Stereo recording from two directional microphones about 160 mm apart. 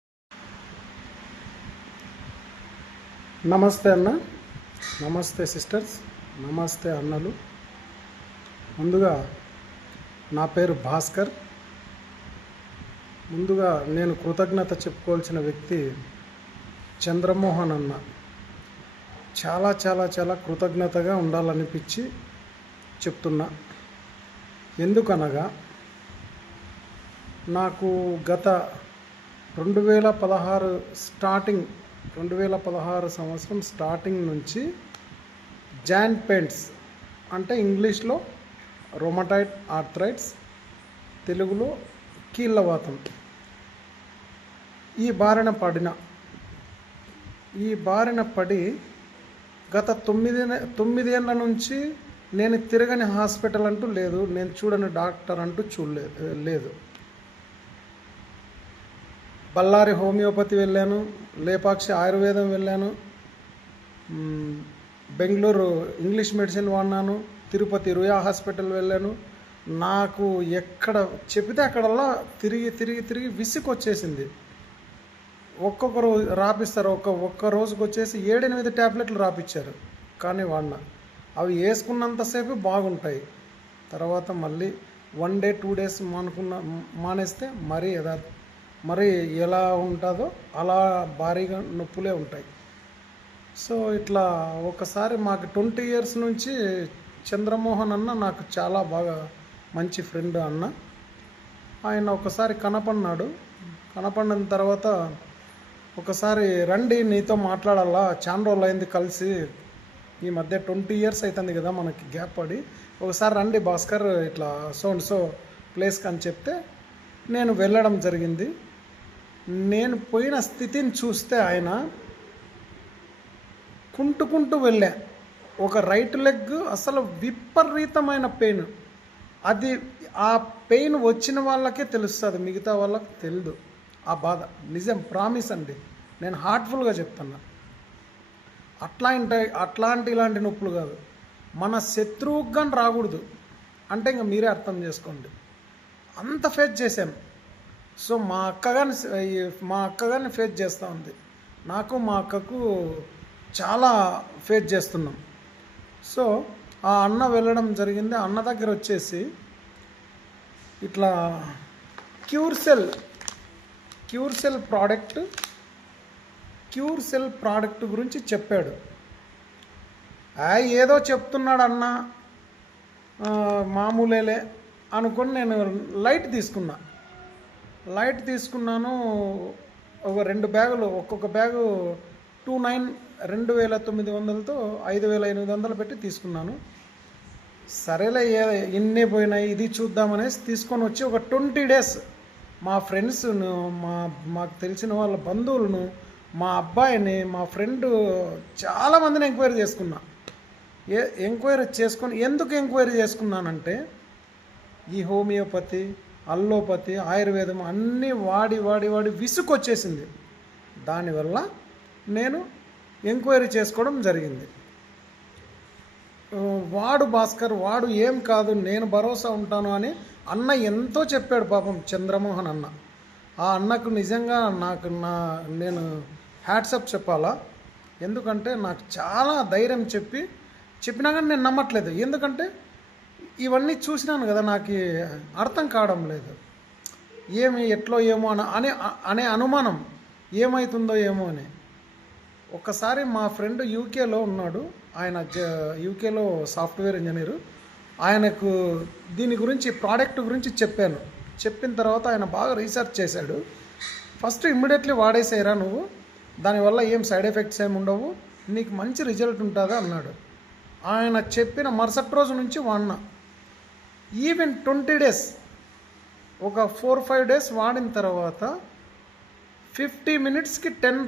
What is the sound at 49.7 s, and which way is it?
Speech, 10° left (ahead or behind).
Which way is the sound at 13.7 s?
10° left (ahead or behind).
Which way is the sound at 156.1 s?
5° left (ahead or behind).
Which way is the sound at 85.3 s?
5° left (ahead or behind).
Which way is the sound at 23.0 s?
10° left (ahead or behind).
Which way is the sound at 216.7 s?
10° left (ahead or behind).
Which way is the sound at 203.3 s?
5° left (ahead or behind).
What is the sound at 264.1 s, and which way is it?
Speech, 10° left (ahead or behind).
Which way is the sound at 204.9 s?
5° left (ahead or behind).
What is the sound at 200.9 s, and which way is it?
Speech, 5° left (ahead or behind).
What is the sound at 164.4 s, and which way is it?
Speech, centre (ahead or behind).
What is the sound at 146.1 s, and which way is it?
Speech, 10° left (ahead or behind).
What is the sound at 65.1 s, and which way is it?
Speech, 10° left (ahead or behind).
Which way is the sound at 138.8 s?
10° left (ahead or behind).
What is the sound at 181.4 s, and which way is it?
Speech, 5° left (ahead or behind).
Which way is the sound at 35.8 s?
5° left (ahead or behind).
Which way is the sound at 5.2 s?
15° left (ahead or behind).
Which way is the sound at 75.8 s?
10° left (ahead or behind).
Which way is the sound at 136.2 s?
5° left (ahead or behind).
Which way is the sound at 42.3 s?
10° left (ahead or behind).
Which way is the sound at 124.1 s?
10° left (ahead or behind).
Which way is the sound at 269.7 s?
10° left (ahead or behind).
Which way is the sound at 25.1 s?
Centre (ahead or behind).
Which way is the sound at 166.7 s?
5° left (ahead or behind).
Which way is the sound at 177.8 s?
5° left (ahead or behind).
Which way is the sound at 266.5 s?
10° left (ahead or behind).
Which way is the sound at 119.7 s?
10° left (ahead or behind).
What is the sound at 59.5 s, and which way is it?
Speech, 5° left (ahead or behind).